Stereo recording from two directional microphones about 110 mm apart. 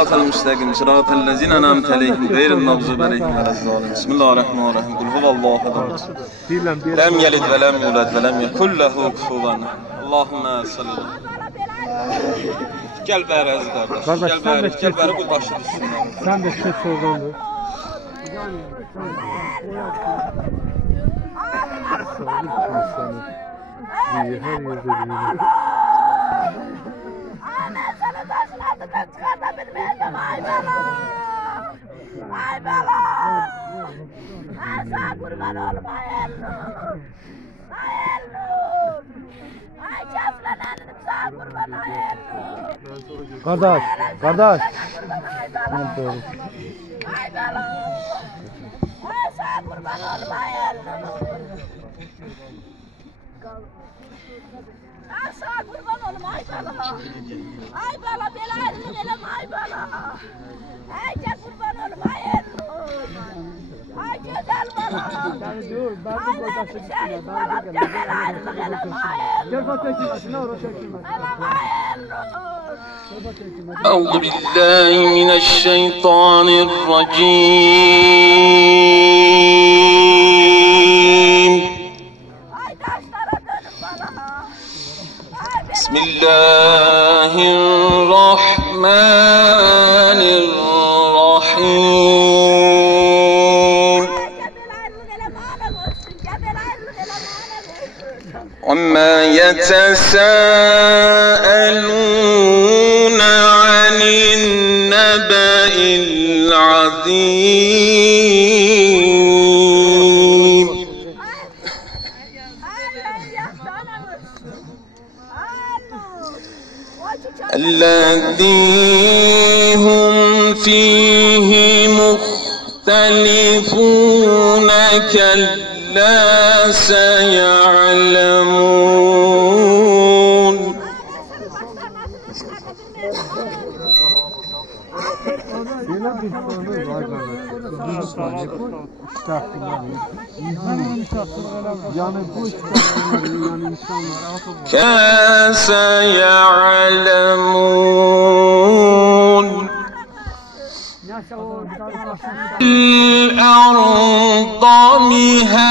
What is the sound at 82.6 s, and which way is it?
Music, 25° right (ahead or behind).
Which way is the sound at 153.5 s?
45° right (ahead or behind).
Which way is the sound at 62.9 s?
80° right.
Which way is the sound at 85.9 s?
90° right.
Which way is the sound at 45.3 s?
45° right (ahead or behind).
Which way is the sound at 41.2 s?
45° right (ahead or behind).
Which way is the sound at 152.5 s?
60° right (ahead or behind).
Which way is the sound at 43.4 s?
50° right (ahead or behind).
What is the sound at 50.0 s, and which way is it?
Speech, 70° right (ahead or behind).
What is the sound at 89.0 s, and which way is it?
Chant, 90° right.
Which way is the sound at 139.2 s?
45° right (ahead or behind).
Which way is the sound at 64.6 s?
90° right.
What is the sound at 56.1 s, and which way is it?
Speech, 75° right (ahead or behind).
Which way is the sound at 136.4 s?
30° right (ahead or behind).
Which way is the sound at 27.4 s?
30° right (ahead or behind).